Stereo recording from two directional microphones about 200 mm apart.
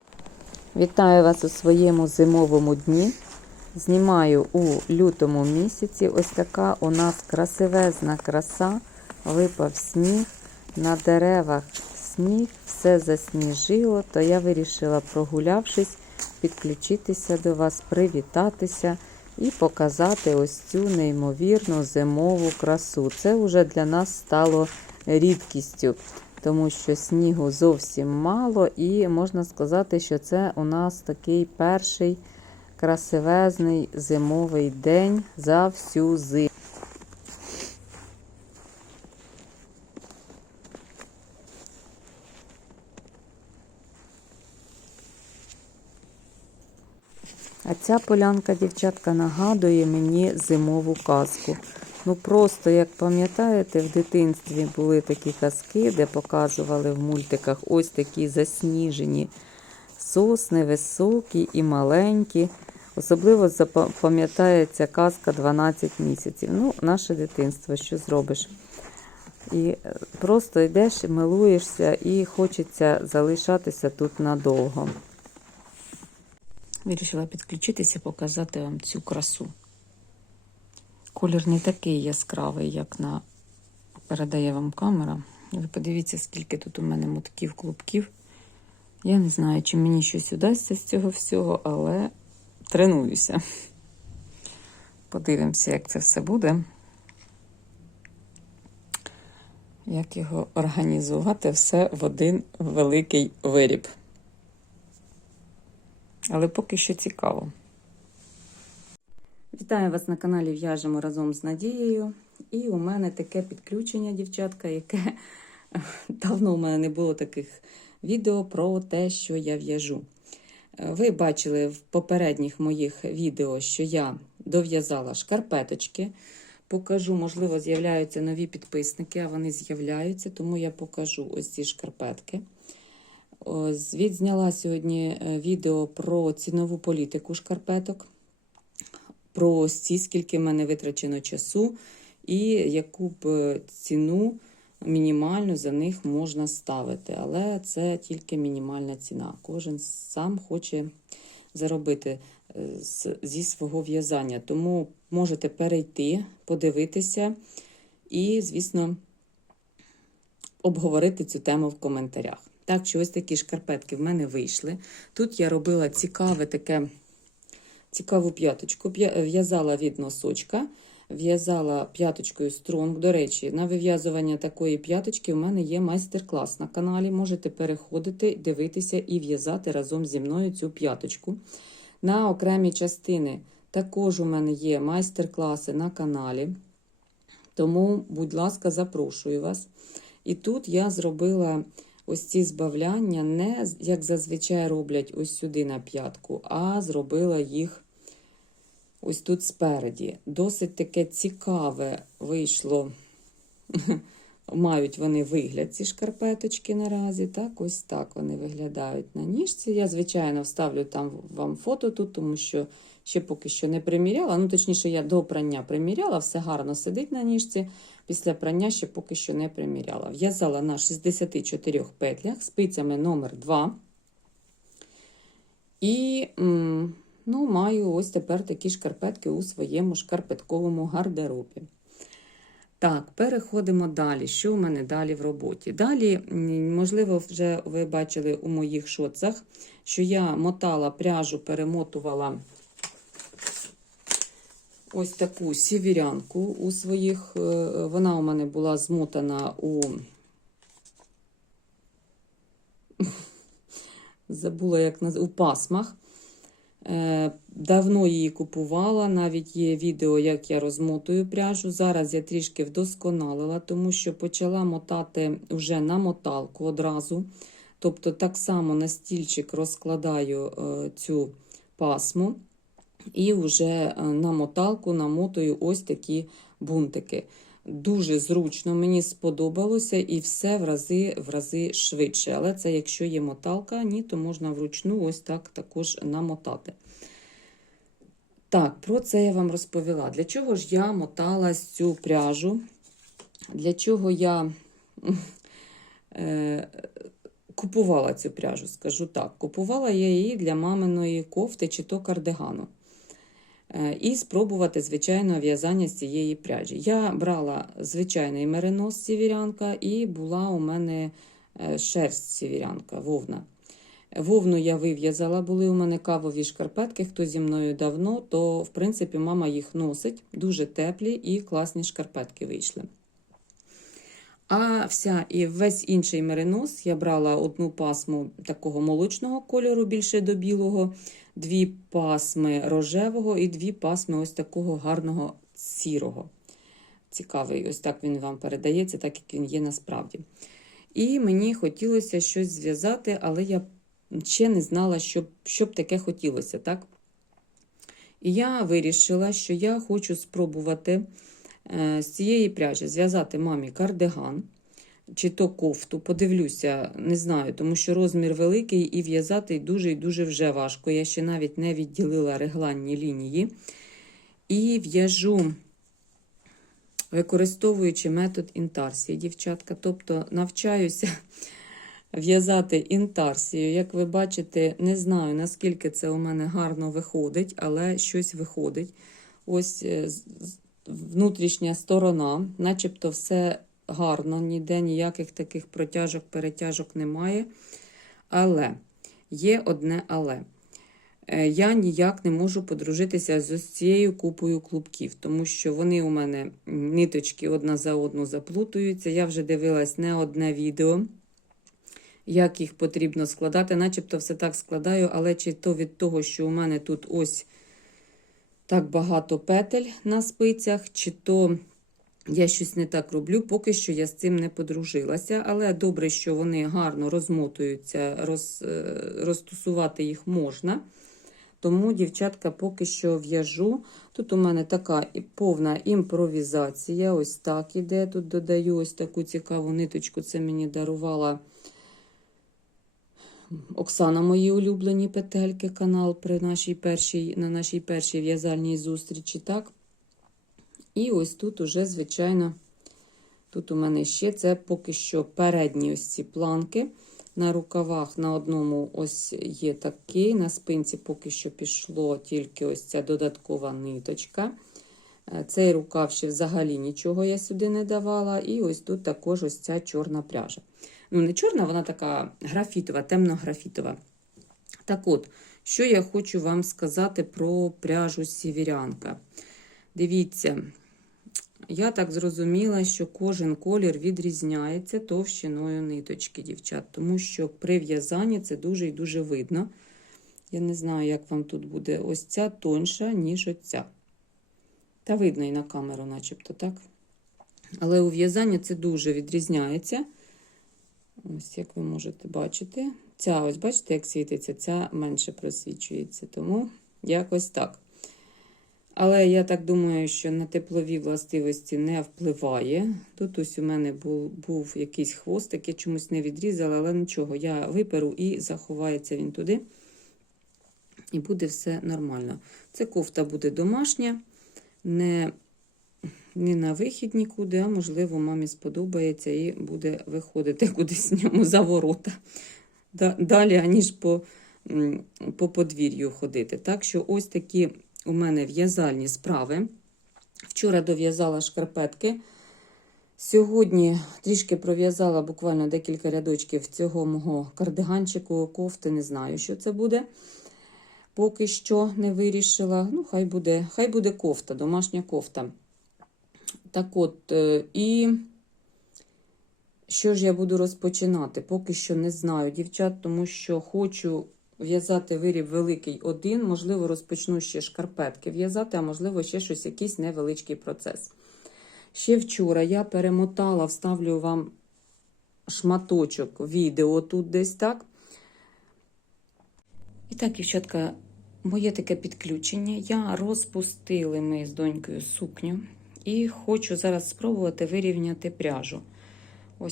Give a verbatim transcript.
Вітаю вас у своєму зимовому дні. Знімаю у лютому місяці. Ось така у нас красивезна краса. Випав сніг, на деревах сніг, все засніжило, то я вирішила, прогулявшись, підключитися до вас, привітатися і показати ось цю неймовірну зимову красу. Це вже для нас стало рідкістю, тому що снігу зовсім мало, і можна сказати, що це у нас такий перший красивезний зимовий день за всю зиму. А ця полянка, дівчатка, нагадує мені зимову казку. Ну просто, як пам'ятаєте, в дитинстві були такі казки, де показували в мультиках ось такі засніжені сосни, високі і маленькі. Особливо запам'ятається казка дванадцять місяців. Ну, наше дитинство, що зробиш. І просто йдеш, милуєшся і хочеться залишатися тут надовго. Вирішила підключитися, показати вам цю красу. Колір не такий яскравий, як на передає вам камера. Ви подивіться, скільки тут у мене мотків, клубків. Я не знаю, чи мені щось удасться з цього всього, але тренуюся. Подивимося, як це все буде. Як його організувати все в один великий виріб. Але поки що цікаво. Вітаю вас на каналі В'яжемо разом з Надією. І у мене таке підключення, дівчатка, яке давно у мене не було таких відео про те, що я в'яжу. Ви бачили в попередніх моїх відео, що я дов'язала шкарпеточки. Покажу, можливо, з'являються нові підписники, а вони з'являються, тому я покажу ось ці шкарпетки. Відзняла сьогодні відео про цінову політику шкарпеток, про ось ці, скільки в мене витрачено часу і яку б ціну мінімальну за них можна ставити. Але це тільки мінімальна ціна. Кожен сам хоче заробити зі свого в'язання. Тому можете перейти, подивитися і, звісно, обговорити цю тему в коментарях. Так що ось такі шкарпетки в мене вийшли. Тут я робила цікаве таке, цікаву п'яточку. В'язала від носочка, в'язала п'яточкою стронг. До речі, на вив'язування такої п'яточки у мене є майстер-клас на каналі. Можете переходити, дивитися і в'язати разом зі мною цю п'яточку. На окремі частини також у мене є майстер-класи на каналі. Тому, будь ласка, запрошую вас. І тут я зробила ось ці збавляння не, як зазвичай роблять, ось сюди на п'ятку, а зробила їх ось тут спереді. Досить таке цікаве вийшло, мають вони вигляд, ці шкарпеточки наразі, так, ось так вони виглядають на ніжці. Я, звичайно, вставлю там вам фото тут, тому що ще поки що не приміряла, ну, точніше, я до прання приміряла, все гарно сидить на ніжці, після прання ще поки що не приміряла. В'язала на шістдесяти чотирьох петлях, спицями номер два. І, ну, маю ось тепер такі шкарпетки у своєму шкарпетковому гардеробі. Так, переходимо далі. Що у мене далі в роботі? Далі, можливо, вже ви бачили у моїх шоцах, що я мотала пряжу, перемотувала ось таку сіверянку у своїх, вона у мене була змотана у, забула як наз... у пасмах. Давно її купувала, навіть є відео, як я розмотую пряжу. Зараз я трішки вдосконалила, тому що почала мотати вже на моталку одразу. Тобто так само на стільчик розкладаю цю пасму і вже на моталку намотую ось такі бунтики. Дуже зручно, мені сподобалося, і все в рази, в рази швидше. Але це якщо є моталка, ні, то можна вручну ось так також намотати. Так, про це я вам розповіла. Для чого ж я мотала цю пряжу? Для чого я е, купувала цю пряжу, скажу так. Купувала я її для маминої кофти чи то кардигану. І спробувати, звичайно, в'язання з цієї пряжі. Я брала звичайний меринос сєвєрянка і була у мене шерсть сєвєрянка, вовна. Вовну я вив'язала, були у мене кавові шкарпетки, хто зі мною давно, то, в принципі, мама їх носить, дуже теплі і класні шкарпетки вийшли. А вся і весь інший меринос я брала одну пасму такого молочного кольору, більше до білого, дві пасми рожевого і дві пасми ось такого гарного сірого. Цікавий, ось так він вам передається, так як він є насправді. І мені хотілося щось зв'язати, але я ще не знала, що, що б таке хотілося, так? І я вирішила, що я хочу спробувати з цієї пряжі зв'язати мамі кардиган, чи то кофту, подивлюся, не знаю, тому що розмір великий і в'язати дуже і дуже вже важко. Я ще навіть не відділила регланні лінії. І в'яжу, використовуючи метод інтарсії, дівчатка, тобто навчаюся в'язати інтарсію. Як ви бачите, не знаю, наскільки це у мене гарно виходить, але щось виходить. Ось внутрішня сторона, начебто все гарно, ніде ніяких таких протяжок, перетяжок немає. Але, є одне але. Я ніяк не можу подружитися з ось цією купою клубків, тому що вони у мене, ниточки одна за одну заплутуються. Я вже дивилась не одне відео, як їх потрібно складати. Начебто все так складаю, але чи то від того, що у мене тут ось так багато петель на спицях, чи то я щось не так роблю, поки що я з цим не подружилася. Але добре, що вони гарно розмотуються, роз, розтусувати їх можна. Тому, дівчатка, поки що в'яжу. Тут у мене така повна імпровізація, ось так іде. Тут додаю ось таку цікаву ниточку, це мені дарувала Оксана, мої улюблені петельки, канал при нашій першій, на нашій першій в'язальній зустрічі, так? І ось тут уже, звичайно, тут у мене ще це поки що передні ось ці планки. На рукавах на одному ось є такий, на спинці поки що пішло тільки ось ця додаткова ниточка. Цей рукав ще взагалі нічого я сюди не давала. І ось тут також ось ця чорна пряжа. Ну, не чорна, вона така графітова, темно-графітова. Так от, що я хочу вам сказати про пряжу сєвєрянка. Дивіться, я так зрозуміла, що кожен колір відрізняється товщиною ниточки, дівчат. Тому що при в'язанні це дуже і дуже видно. Я не знаю, як вам тут буде. Ось ця тоньша, ніж оця. Та видно і на камеру начебто, так? Але у в'язанні це дуже відрізняється. Ось, як ви можете бачити. Ця, ось бачите, як світиться, ця менше просвічується. Тому якось так. Але я так думаю, що на теплові властивості не впливає. Тут ось у мене був, був якийсь хвостик, я чомусь не відрізала, але нічого, я виперу і заховається він туди. І буде все нормально. Це кофта буде домашня, не, не на вихід нікуди, а можливо мамі сподобається і буде виходити кудись в ньому за ворота. Далі, аніж по, по подвір'ю ходити. Так що ось такі у мене в'язальні справи. Вчора дов'язала шкарпетки. Сьогодні трішки пров'язала буквально декілька рядочків цього мого кардиганчику, кофти, не знаю, що це буде. Поки що не вирішила. Ну, хай буде, хай буде кофта, домашня кофта. Так от, і що ж я буду розпочинати? Поки що не знаю, дівчат, тому що хочу в'язати виріб великий один, можливо, розпочну ще шкарпетки в'язати, а можливо, ще щось, якийсь невеличкий процес. Ще вчора я перемотала, вставлю вам шматочок відео тут десь, так? І так, дівчатка, моє таке підключення. Я розпустили ми з донькою сукню і хочу зараз спробувати вирівняти пряжу.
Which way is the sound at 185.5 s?
20° right (ahead or behind).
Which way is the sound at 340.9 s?
50° right (ahead or behind).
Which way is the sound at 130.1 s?
30° right (ahead or behind).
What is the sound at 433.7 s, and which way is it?
Speech, 25° right (ahead or behind).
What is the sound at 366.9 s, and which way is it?
Speech, 45° right (ahead or behind).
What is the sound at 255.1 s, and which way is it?
Speech, 25° right (ahead or behind).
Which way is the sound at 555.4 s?
15° left (ahead or behind).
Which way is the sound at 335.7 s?
30° right (ahead or behind).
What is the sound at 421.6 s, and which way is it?
Speech, 15° right (ahead or behind).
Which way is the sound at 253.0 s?
25° right (ahead or behind).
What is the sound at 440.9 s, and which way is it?
Speech, 25° right (ahead or behind).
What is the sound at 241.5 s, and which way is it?
Speech, 50° right (ahead or behind).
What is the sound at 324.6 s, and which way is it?
Speech, 60° right (ahead or behind).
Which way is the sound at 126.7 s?
45° right (ahead or behind).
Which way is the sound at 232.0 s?
30° right (ahead or behind).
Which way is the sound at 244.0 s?
10° right (ahead or behind).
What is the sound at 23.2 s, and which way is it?
Speech, 15° left (ahead or behind).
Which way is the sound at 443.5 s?
25° right (ahead or behind).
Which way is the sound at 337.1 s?
30° right (ahead or behind).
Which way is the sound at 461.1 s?
40° right (ahead or behind).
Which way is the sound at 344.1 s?
30° right (ahead or behind).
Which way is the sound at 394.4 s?
50° right (ahead or behind).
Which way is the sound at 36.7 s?
10° right (ahead or behind).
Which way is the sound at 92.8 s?
10° right (ahead or behind).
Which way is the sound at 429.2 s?
40° right (ahead or behind).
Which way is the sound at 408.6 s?
35° right (ahead or behind).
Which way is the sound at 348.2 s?
45° right (ahead or behind).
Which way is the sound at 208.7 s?
30° right (ahead or behind).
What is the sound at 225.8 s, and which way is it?
Speech, 25° right (ahead or behind).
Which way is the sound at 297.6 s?
35° right (ahead or behind).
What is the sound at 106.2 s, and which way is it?
A woman's voice, 10° right (ahead or behind).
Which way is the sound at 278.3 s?
25° right (ahead or behind).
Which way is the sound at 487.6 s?
35° right (ahead or behind).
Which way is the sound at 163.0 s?
35° right (ahead or behind).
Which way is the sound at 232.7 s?
45° right (ahead or behind).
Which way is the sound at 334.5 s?
50° right (ahead or behind).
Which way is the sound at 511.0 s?
45° right (ahead or behind).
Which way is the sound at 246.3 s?
20° right (ahead or behind).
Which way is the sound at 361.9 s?
35° right (ahead or behind).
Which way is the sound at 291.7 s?
35° right (ahead or behind).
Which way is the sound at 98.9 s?
15° right (ahead or behind).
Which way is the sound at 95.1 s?
10° right (ahead or behind).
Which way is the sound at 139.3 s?
30° right (ahead or behind).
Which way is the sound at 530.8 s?
30° right (ahead or behind).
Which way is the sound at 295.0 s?
30° right (ahead or behind).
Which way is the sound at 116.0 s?
15° right (ahead or behind).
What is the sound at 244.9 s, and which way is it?
Speech, 35° right (ahead or behind).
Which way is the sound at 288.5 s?
35° right (ahead or behind).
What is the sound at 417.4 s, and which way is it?
Speech, 50° right (ahead or behind).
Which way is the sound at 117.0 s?
45° right (ahead or behind).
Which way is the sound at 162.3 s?
35° right (ahead or behind).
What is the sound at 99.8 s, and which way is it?
Speech, 15° right (ahead or behind).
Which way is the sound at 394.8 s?
35° right (ahead or behind).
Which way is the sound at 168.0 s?
30° right (ahead or behind).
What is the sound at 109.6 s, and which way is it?
A woman's voice, 10° right (ahead or behind).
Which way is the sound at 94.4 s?
10° right (ahead or behind).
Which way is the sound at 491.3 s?
30° right (ahead or behind).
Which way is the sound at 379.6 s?
30° right (ahead or behind).